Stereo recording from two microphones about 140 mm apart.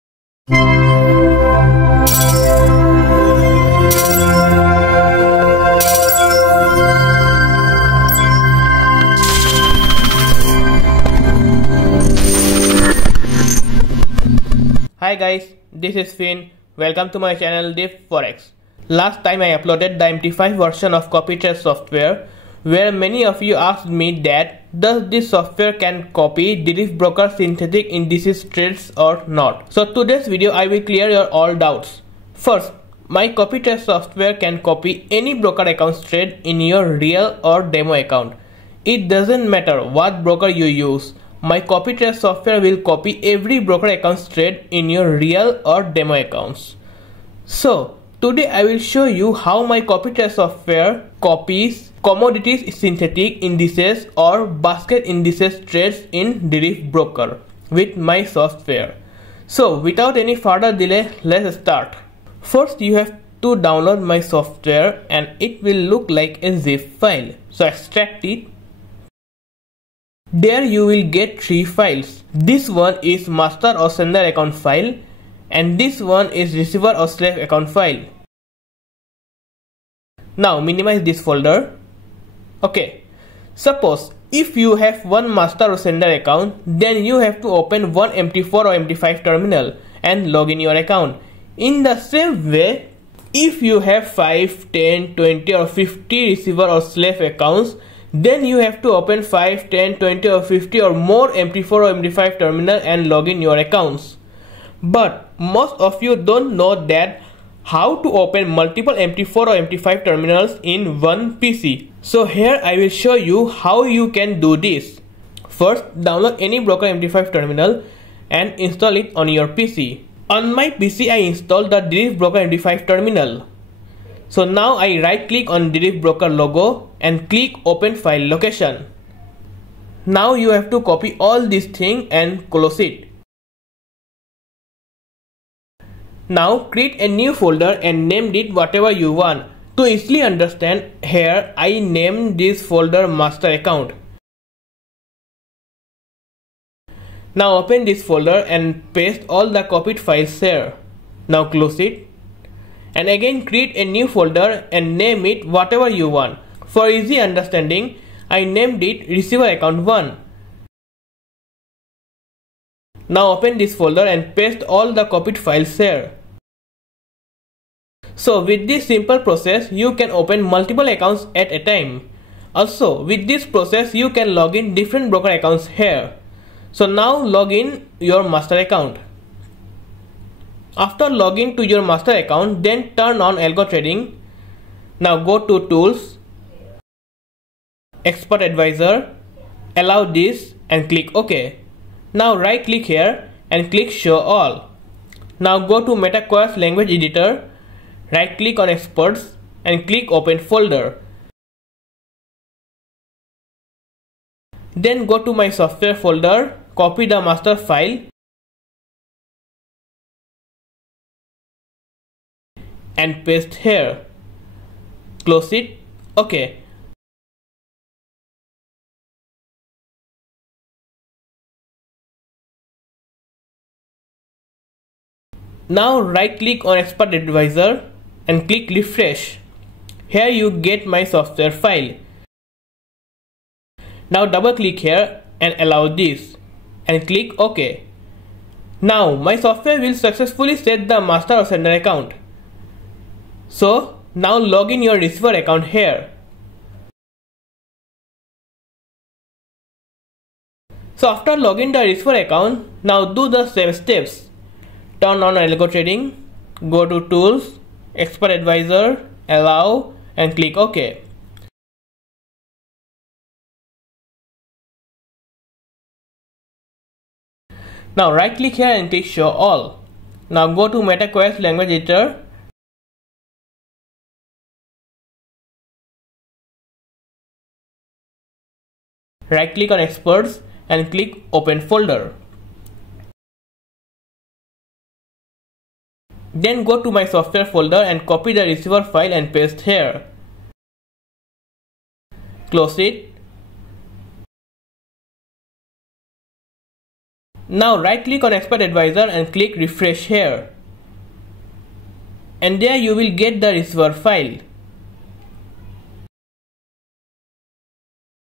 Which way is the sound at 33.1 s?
35° left (ahead or behind).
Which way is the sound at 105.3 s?
35° left (ahead or behind).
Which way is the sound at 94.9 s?
40° left (ahead or behind).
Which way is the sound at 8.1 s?
Centre (ahead or behind).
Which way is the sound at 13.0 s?
Centre (ahead or behind).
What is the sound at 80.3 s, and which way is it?
Speech, 30° left (ahead or behind).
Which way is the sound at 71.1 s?
30° left (ahead or behind).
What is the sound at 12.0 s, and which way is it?
Coin, centre (ahead or behind).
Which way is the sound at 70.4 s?
30° left (ahead or behind).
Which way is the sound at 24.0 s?
35° left (ahead or behind).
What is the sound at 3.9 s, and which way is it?
Music, centre (ahead or behind).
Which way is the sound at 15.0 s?
30° left (ahead or behind).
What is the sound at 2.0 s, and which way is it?
Music, centre (ahead or behind).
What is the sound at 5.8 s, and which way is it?
Music, centre (ahead or behind).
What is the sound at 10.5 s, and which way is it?
Music, centre (ahead or behind).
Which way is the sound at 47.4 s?
30° left (ahead or behind).